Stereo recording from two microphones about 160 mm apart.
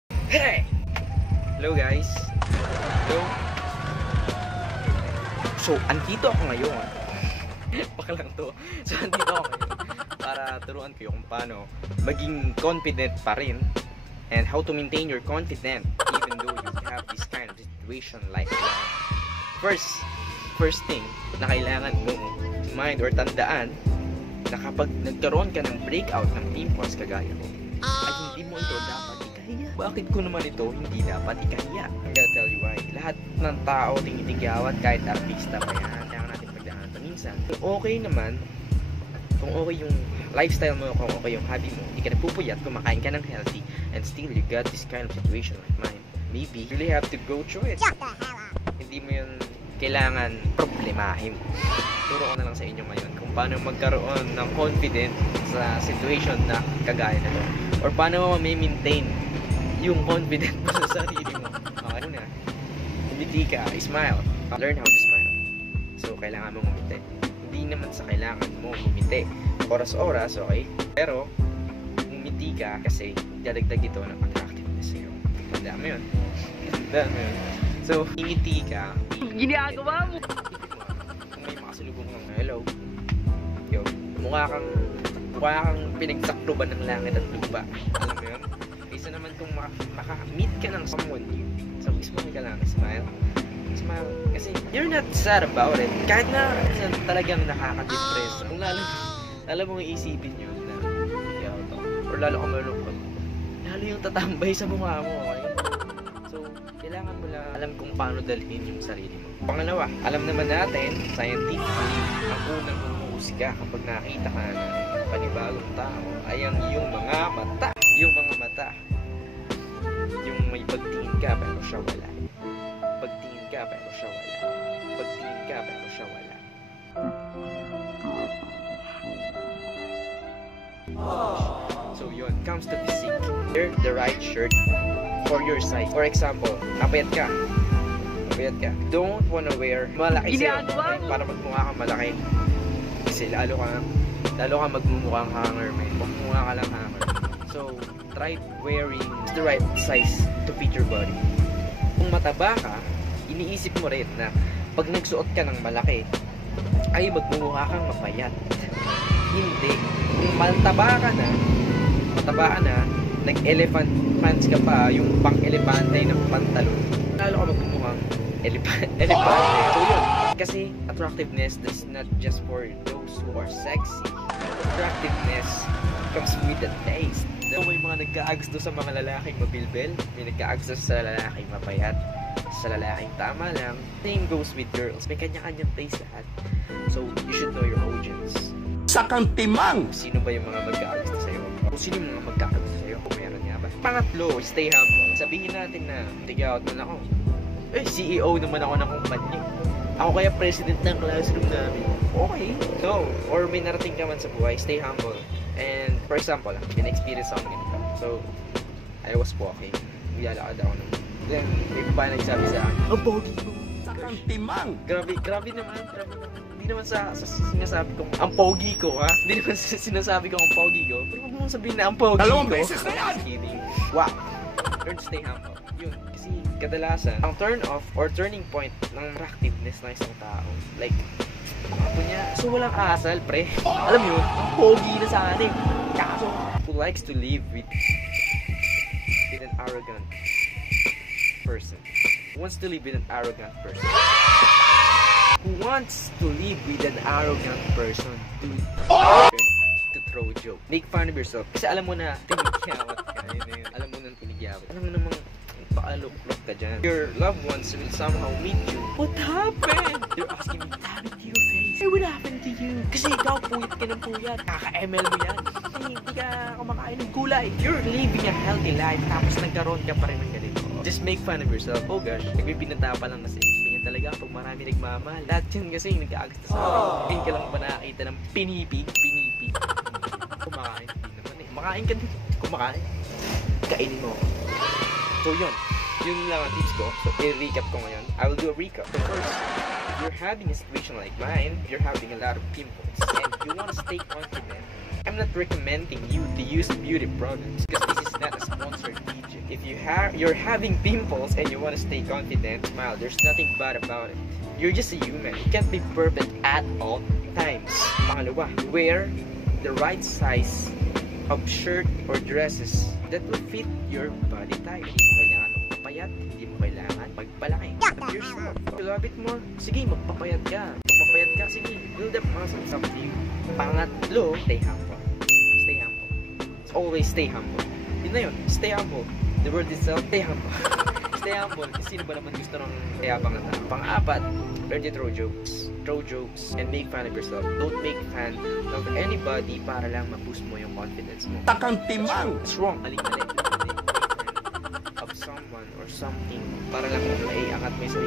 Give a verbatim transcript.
Hey! Hello guys. Hello. So, andito ako ngayon. Baka lang to. So, andito ako ngayon para turuan kayo kung paano maging confident pa rin and how to maintain your confidence even though you have this kind of situation like that. First, first thing na kailangan mo mind or tandaan na kapag nagkaroon ka ng breakout ng pimples kagaya ko, ay hindi mo ito dapat ikahiya. Bakit ko naman ito hindi dapat ikahiya? I'm gonna tell you why. Lahat ng tao tingitigyawan kahit artista pa yan. Kaya natin pagdaanan paminsan. Kung okay naman, kung okay yung lifestyle mo, kung okay yung hobby mo, hindi ka nagpupuyat, kumakain ka ng healthy, and still you got this kind of situation like mine, maybe you really have to go through it. Hindi mo yun kailangan problemahin. Turo ko na lang sa inyo ngayon kung paano magkaroon ng confidence sa situation na kagaya na to. Or paano mo ma-maintain yung confidence mo sa sarili mo. Okay na. Hindi ka, smile. Learn how to smile. So, kailangan mong umiti. Hindi naman sa kailangan mo umiti. Oras-oras, okay? Pero, umiti ka kasi dadagdag ito ng attractiveness sa'yo. Tandaan mo yun. Tandaan mo yun. So, umiti ka. Ginagawa mo! Kung may makasalubong ng hello. Yo, mukha kang mukha kang pinagsaktuban ng langit at lupa. Alam mo yun? Kaysa naman kung maka-meet ka ng someone new, so smile ka lang, smile. Smile. Kasi you're not sad about it. Kahit na talagang nakaka-depress. Kung lalo, lalo mong iisipin yun na hindi ako to. Or lalo kang malungkot. Lalo yung tatambay sa mukha mo. Okay? So, kailangan mo lang alam kung paano dalhin yung sarili mo. Pangalawa, alam naman natin, scientifically, ang unang humusga kapag nakita ka ng panibagong tao ay ang iyong mga mata. Yung mga mata. Yung may pagtingin ka pero siya wala. Pagtingin ka pero siya wala. Pagtingin ka pero siya wala. So yun, comes to physique. Wear the right shirt for your size. For example, napayat ka. Napayat ka. Don't wanna wear malaki sa'yo. Okay? Para magmukha kang malaki. Kasi lalo ka, lalo ka magmumukhang hanger, man. Magmumukha ka lang hanger. So, try wearing the right size to fit your body. Kung mataba ka, iniisip mo rin na pag nagsuot ka ng malaki, ay magmumukha kang mapayat. Hindi. Kung mataba ka na, mataba ka na, nag-elephant pants ka pa, yung pang-elepante ng pantalon, lalo ka magmumukhang elepante. So yun. Kasi attractiveness is not just for those who are sexy. Attractiveness comes with the taste. So, may mga nagka-agsto sa mga lalaking mabilbel, may nagka-agsto sa lalaking mapayat, sa lalaking tama lang. Same goes with girls. May kanya-kanyang taste lahat. So, you should know your audience. Sakang timang! Sino ba yung mga mag-aalis sa'yo? Sino yung mga magkakagusto sa'yo? Kung meron nga ba? Pangatlo, stay humble. Sabihin natin na, tiga-out na ako. Eh, C E O naman ako ng kumpanya. Ako kaya president ng classroom namin. Okay. So, or may narating ka man sa buhay, stay humble. And, for example, in-experience ako ganito. So, I was walking. Nilalakad ako nung. Then, may babae nagsabi sa akin, ang pogi mo! Sakang timang! Grabe, grabe naman, grabe naman. Hindi naman sa, sa sinasabi kong ang pogi ko, ha? Hindi naman sa sinasabi kong ang pogi ko. Pero huwag mong sabihin na ang pogi ko. Dalawang beses na yan! Kidding. Wow! Learn to stay humble. Yun. Kasi kadalasan, ang turn off or turning point ng attractiveness ng isang tao. Like, ako niya, so walang asal, pre. Alam mo yun, ang pogi na sa atin. Kaso, who likes to live with, with an arrogant person. Who wants to live with an arrogant person. Who wants to live with an arrogant person. Dude, to throw a joke. Make fun of yourself. Kasi alam mo na, tinigyawat ka. Yun na yun. Alam mo nang tinigyawat. Alam mo namang paalok-lok ka dyan. Your loved ones will somehow meet you. What happened? They're asking me, what happened to your face? Hey, what happened to you? Kasi ikaw, puyat ka ng puyat. Kaka-M L mo yan. Kasi hindi ka kumakain ng gulay. You're living a healthy life. Tapos nagkaroon ka pa rin ng ganito. Just make fun of yourself. Oh gosh, nagbibinata pa lang kasi. Ganyan talaga pag marami nagmamahal. Lahat yun kasi nag-aagasta sa akin. Ngayon ka lang ba nakakita ng pinipig? Pinipig. Kumakain. Hindi naman eh. Kumakain ka din. Kumakain. Kainin mo. So yun. Yun lang ang tips ko. So i-recap ko ngayon. I will do a recap. So first, if you're having a situation like mine, you're having a lot of pimples, and you want to stay confident, I'm not recommending you to use beauty products because this is not a sponsored video. If you have, you're having pimples and you want to stay confident, smile. There's nothing bad about it. You're just a human. You can't be perfect at all times. Pangalawa, wear the right size of shirt or dresses that will fit your body type. Hindi mo kailangan magpapayat, hindi mo kailangan magpalaki. Love yourself. If you love it more, sige, magpapayat ka. Kung magpapayat ka, sige, build up muscles. Up to you. Pangatlo, stay humble. Stay humble. Always stay humble. Yun na yun, stay humble. The word itself, stay humble. Stay humble. Kasi sino ba naman gusto ng kayabang na tao? Pang-apat, learn to throw jokes. Throw jokes and make fun of yourself. Don't make fun of anybody para lang ma-boost mo yung confidence mo. Takang timang! It's wrong. Mali-mali. Of someone or something para lang maiangat mo yung sarili.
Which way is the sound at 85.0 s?
10° right (ahead or behind).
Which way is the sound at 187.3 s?
10° right (ahead or behind).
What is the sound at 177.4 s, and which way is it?
Chime, centre (ahead or behind).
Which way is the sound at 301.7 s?
10° right (ahead or behind).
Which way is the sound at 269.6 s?
15° right (ahead or behind).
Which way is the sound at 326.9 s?
10° right (ahead or behind).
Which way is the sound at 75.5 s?
Centre (ahead or behind).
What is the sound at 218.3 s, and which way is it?
Speech, 10° right (ahead or behind).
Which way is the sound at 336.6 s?
10° right (ahead or behind).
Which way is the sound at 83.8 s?
10° right (ahead or behind).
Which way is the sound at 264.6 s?
15° right (ahead or behind).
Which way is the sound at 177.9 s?
15° right (ahead or behind).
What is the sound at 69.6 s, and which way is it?
Speech, 5° right (ahead or behind).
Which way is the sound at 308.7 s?
15° right (ahead or behind).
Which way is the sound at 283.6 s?
Centre (ahead or behind).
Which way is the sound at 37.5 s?
5° right (ahead or behind).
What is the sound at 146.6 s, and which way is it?
Speech, centre (ahead or behind).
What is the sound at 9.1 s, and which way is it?
Speech, centre (ahead or behind).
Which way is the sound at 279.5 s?
Centre (ahead or behind).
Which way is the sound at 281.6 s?
10° right (ahead or behind).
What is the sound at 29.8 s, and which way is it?
Music, 15° right (ahead or behind).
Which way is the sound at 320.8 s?
Centre (ahead or behind).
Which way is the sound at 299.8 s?
10° right (ahead or behind).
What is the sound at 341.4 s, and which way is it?
Speech, centre (ahead or behind).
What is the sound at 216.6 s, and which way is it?
Speech, 15° right (ahead or behind).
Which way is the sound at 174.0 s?
Centre (ahead or behind).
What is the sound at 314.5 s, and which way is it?
Ding, centre (ahead or behind).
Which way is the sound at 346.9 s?
5° right (ahead or behind).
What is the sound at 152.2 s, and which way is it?
Speech, 10° right (ahead or behind).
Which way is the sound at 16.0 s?
Centre (ahead or behind).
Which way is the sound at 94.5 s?
10° right (ahead or behind).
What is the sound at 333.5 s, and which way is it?
Speech, centre (ahead or behind).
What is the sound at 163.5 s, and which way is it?
Speech, 10° right (ahead or behind).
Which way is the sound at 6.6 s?
Centre (ahead or behind).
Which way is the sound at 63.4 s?
10° right (ahead or behind).